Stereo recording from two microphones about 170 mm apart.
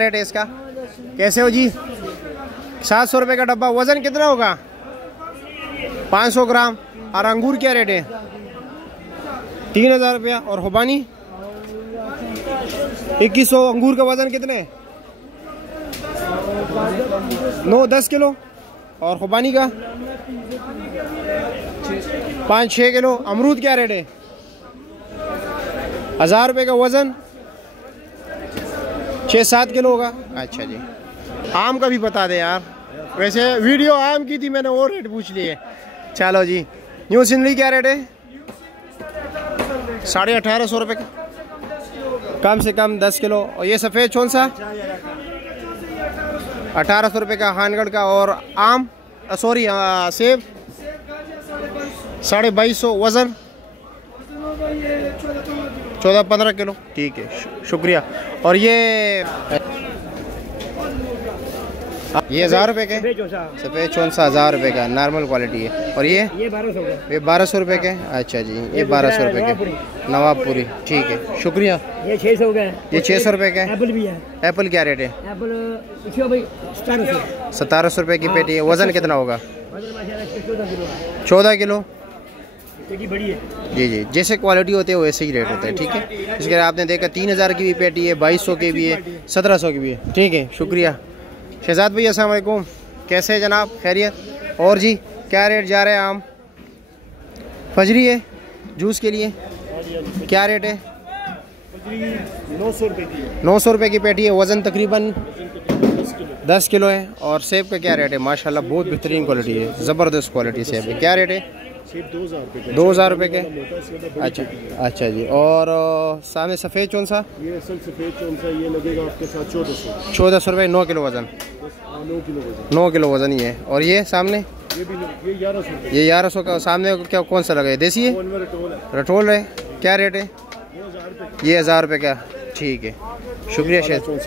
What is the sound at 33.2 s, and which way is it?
Speech, centre (ahead or behind).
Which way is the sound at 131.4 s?
20° right (ahead or behind).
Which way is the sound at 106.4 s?
40° right (ahead or behind).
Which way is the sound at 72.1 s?
80° left.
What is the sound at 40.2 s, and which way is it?
Speech, 5° left (ahead or behind).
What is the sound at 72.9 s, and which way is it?
Speech, 15° right (ahead or behind).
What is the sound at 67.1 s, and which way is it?
Speech, 25° right (ahead or behind).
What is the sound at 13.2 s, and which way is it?
A man's voice, 40° right (ahead or behind).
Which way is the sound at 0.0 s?
20° right (ahead or behind).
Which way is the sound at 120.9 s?
20° right (ahead or behind).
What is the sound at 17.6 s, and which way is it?
Speech, 55° right (ahead or behind).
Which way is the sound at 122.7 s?
30° right (ahead or behind).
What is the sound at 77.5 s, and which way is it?
Speech, 20° right (ahead or behind).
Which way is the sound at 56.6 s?
10° right (ahead or behind).